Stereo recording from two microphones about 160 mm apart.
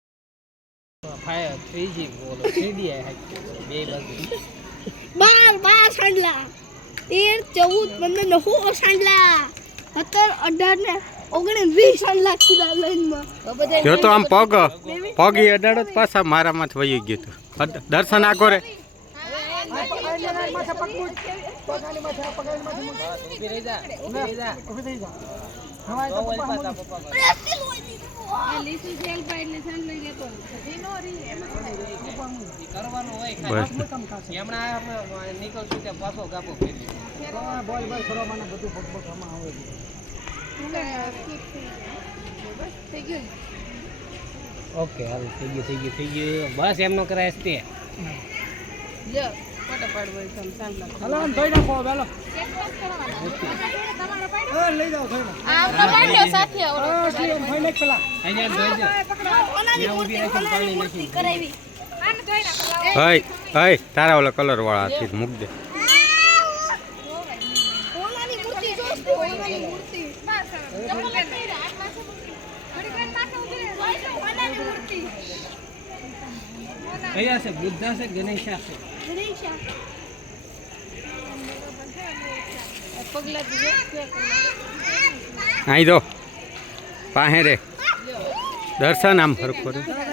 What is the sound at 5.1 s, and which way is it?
A child's voice, 45° left (ahead or behind).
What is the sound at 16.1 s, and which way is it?
Speech, centre (ahead or behind).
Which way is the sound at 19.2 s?
25° right (ahead or behind).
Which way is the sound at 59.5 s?
45° right (ahead or behind).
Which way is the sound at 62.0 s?
90° right.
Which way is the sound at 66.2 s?
50° right (ahead or behind).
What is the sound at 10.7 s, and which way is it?
Speech, 20° left (ahead or behind).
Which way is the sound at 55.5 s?
20° right (ahead or behind).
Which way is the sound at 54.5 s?
45° right (ahead or behind).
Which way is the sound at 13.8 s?
5° left (ahead or behind).